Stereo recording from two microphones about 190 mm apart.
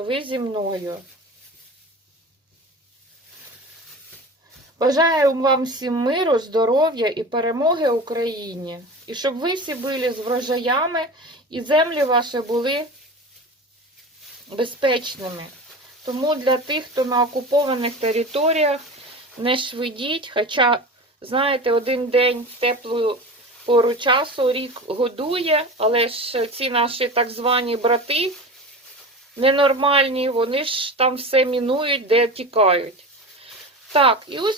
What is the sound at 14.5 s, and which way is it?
Speech, 25° right (ahead or behind).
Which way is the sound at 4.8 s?
20° right (ahead or behind).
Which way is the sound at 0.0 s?
25° right (ahead or behind).